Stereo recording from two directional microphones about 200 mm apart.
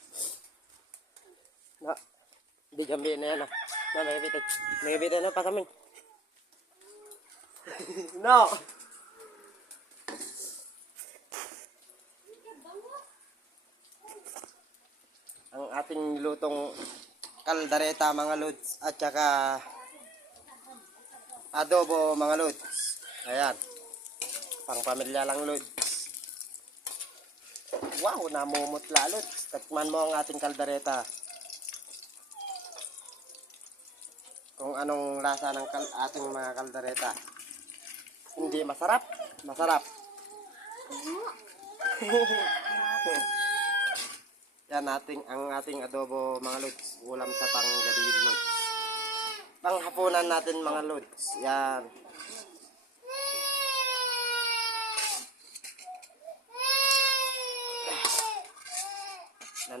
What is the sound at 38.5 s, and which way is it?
Speech, 5° left (ahead or behind).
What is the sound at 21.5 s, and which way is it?
Speech, centre (ahead or behind).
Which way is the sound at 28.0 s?
Centre (ahead or behind).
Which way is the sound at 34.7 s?
Centre (ahead or behind).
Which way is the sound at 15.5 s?
Centre (ahead or behind).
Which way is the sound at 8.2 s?
15° left (ahead or behind).